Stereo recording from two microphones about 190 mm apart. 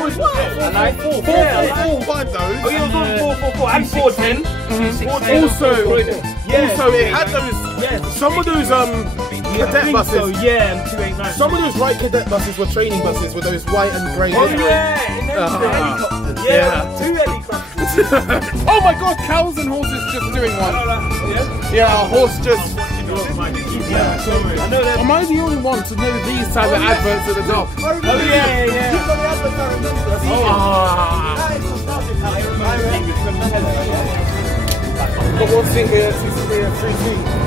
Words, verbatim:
And I four, four, yeah, four, four, five though. Oh, yeah, it was on four, four, four, and four, ten. Mm-hmm. Also, yeah, also it had those. Yeah, some of those um cadet buses. So, yeah, two eighty-nine. Some of those white cadet buses were training buses with those white and grey. Oh yeah, uh, the helicopters. Yeah, yeah. Two helicopters. Oh my God, cows and horses just doing one. Yeah, yeah, a horse just. Yeah, so I know that. Am I the only one to know these type oh, of yeah. adverts at the top? Oh yeah, yeah, yeah. You've got the adverts I remember. Oh, ah. That is nostalgic. I remember. But one thing here, it's a free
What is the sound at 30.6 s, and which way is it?
Speech, 15° left (ahead or behind).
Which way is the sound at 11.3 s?
25° right (ahead or behind).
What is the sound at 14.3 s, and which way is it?
Speech, centre (ahead or behind).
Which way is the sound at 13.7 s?
20° right (ahead or behind).